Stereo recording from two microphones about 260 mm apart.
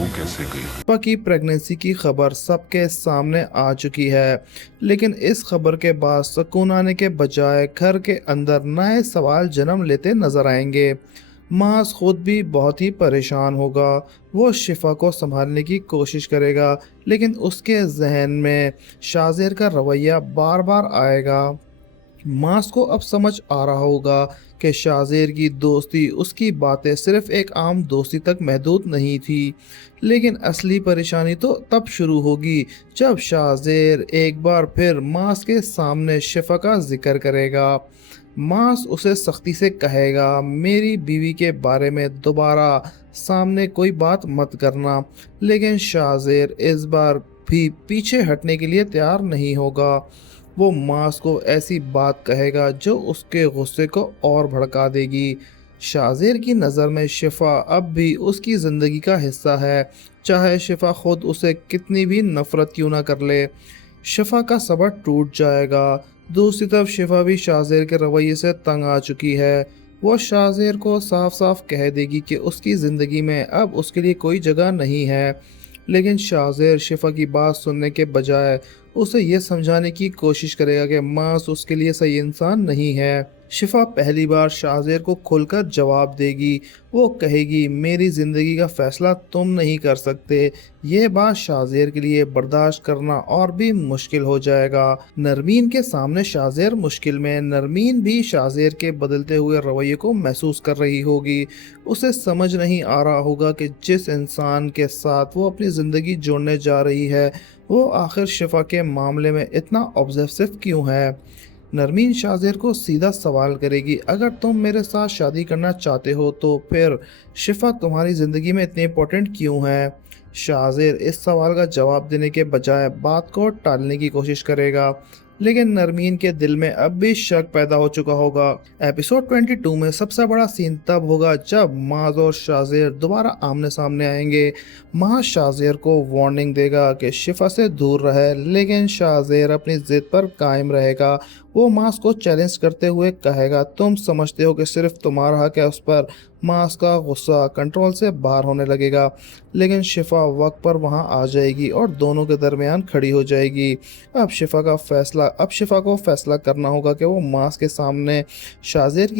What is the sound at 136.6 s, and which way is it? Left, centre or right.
Speech, left.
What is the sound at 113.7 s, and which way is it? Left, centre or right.
Speech, left.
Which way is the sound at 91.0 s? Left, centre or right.
Left.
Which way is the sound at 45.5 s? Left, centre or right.
Left.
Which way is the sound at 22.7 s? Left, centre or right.
Left.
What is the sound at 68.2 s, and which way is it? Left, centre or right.
Speech, left.